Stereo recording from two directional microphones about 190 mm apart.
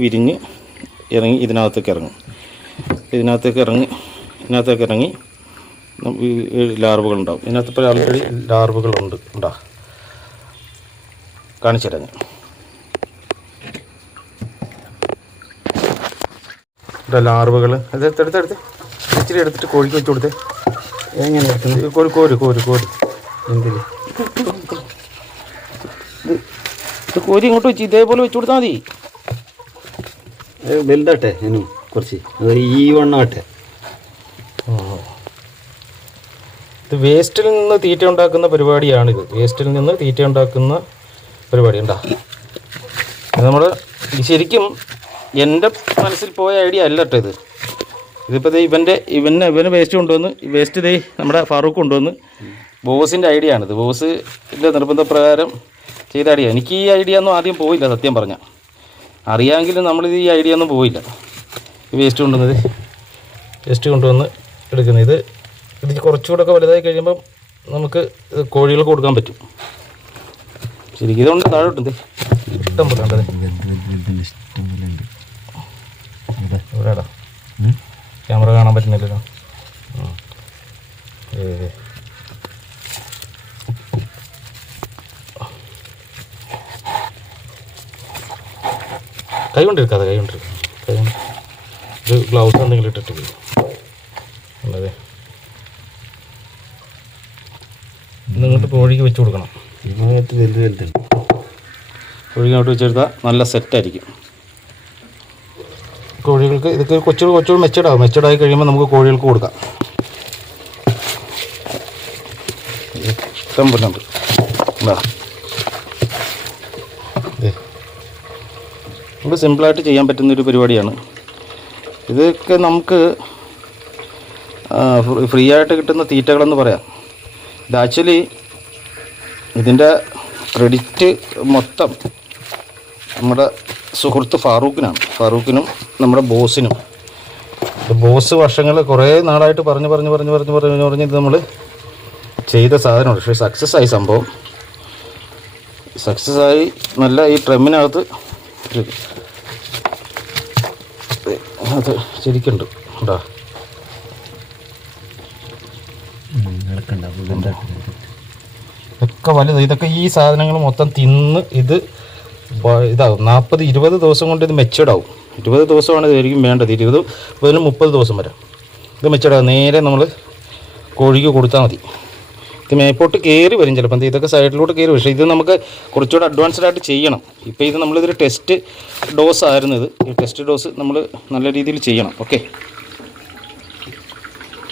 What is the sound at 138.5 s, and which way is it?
Speech, 5° right (ahead or behind).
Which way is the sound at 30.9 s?
30° right (ahead or behind).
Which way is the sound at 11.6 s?
10° right (ahead or behind).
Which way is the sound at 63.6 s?
Centre (ahead or behind).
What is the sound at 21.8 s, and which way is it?
Speech, centre (ahead or behind).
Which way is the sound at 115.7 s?
35° left (ahead or behind).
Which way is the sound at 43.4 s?
5° right (ahead or behind).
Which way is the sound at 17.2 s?
5° left (ahead or behind).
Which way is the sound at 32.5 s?
30° right (ahead or behind).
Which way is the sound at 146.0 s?
5° right (ahead or behind).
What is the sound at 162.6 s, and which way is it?
Speech, 5° right (ahead or behind).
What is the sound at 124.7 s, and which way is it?
Speech, 5° left (ahead or behind).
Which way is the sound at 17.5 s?
10° right (ahead or behind).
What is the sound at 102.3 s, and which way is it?
Speech, centre (ahead or behind).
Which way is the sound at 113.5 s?
Centre (ahead or behind).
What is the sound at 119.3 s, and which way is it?
Speech, centre (ahead or behind).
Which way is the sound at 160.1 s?
5° right (ahead or behind).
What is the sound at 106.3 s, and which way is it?
Speech, 5° right (ahead or behind).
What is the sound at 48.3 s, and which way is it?
A man's voice, centre (ahead or behind).